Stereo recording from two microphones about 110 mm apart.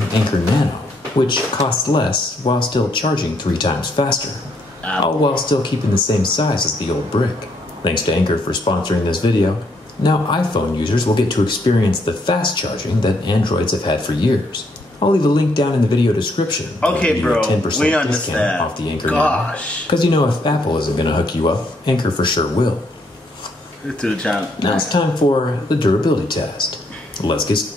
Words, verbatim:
Anker Nano, which costs less while still charging three times faster, all while still keeping the same size as the old brick. Thanks to Anker for sponsoring this video. Now iPhone users will get to experience the fast charging that Androids have had for years. I'll leave a link down in the video description. Okay, bro, ten percent we understand. Off the Anker Gosh. Because you know, if Apple isn't going to hook you up, Anker for sure will. Now it's time for the durability test. Let's get started.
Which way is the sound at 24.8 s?
45° left (ahead or behind).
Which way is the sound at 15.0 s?
45° left (ahead or behind).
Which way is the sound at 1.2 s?
40° left (ahead or behind).